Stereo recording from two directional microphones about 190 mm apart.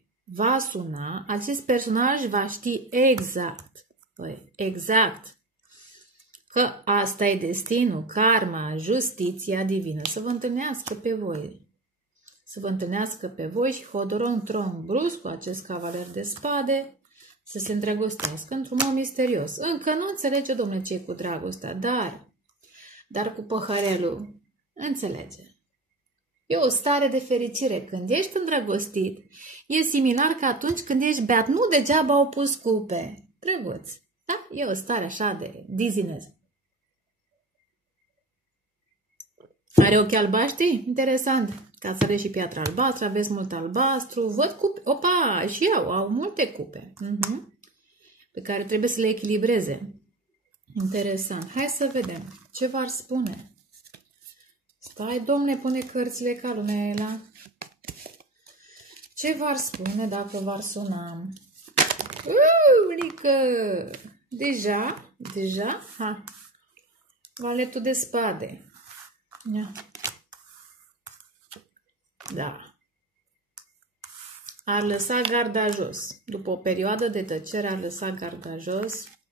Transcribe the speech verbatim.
va suna, acest personaj va ști exact, păi, exact, că asta e destinul, karma, justiția divină, să vă întâlnească pe voi. Să vă întâlnească pe voi și Hodoron Tron brusc cu acest cavaler de spade, să se îndrăgostească într-un mod misterios. Încă nu înțelege, domnule, ce e cu dragostea, dar, dar cu păhărelul înțelege. E o stare de fericire. Când ești îndrăgostit, e similar ca atunci când ești beat. Nu degeaba au pus cupe. Drăguț. Da? E o stare așa de dizziness. Are ochi albaștri? Interesant. Ca să aveți și piatra albastră, aveți mult albastru. Văd cupe. Opa! Și eu. Au multe cupe. Uh-huh. Pe care trebuie să le echilibreze. Interesant. Hai să vedem. Ce v-ar spune? Stai, domne, pune cărțile ca lumea Ela. Ce v-ar spune dacă v-ar suna? Ulică! Deja, deja, ha. Valetul de spade. Ia. Da. Ar lăsa garda jos. După o perioadă de tăcere ar lăsa garda jos.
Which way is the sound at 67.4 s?
40° right (ahead or behind).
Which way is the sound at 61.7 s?
45° right (ahead or behind).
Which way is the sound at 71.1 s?
40° right (ahead or behind).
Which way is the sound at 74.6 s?
50° right (ahead or behind).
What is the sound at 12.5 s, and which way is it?
Speech, 45° right (ahead or behind).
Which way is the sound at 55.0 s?
45° right (ahead or behind).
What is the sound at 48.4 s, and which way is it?
Speech, 45° right (ahead or behind).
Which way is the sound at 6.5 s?
45° right (ahead or behind).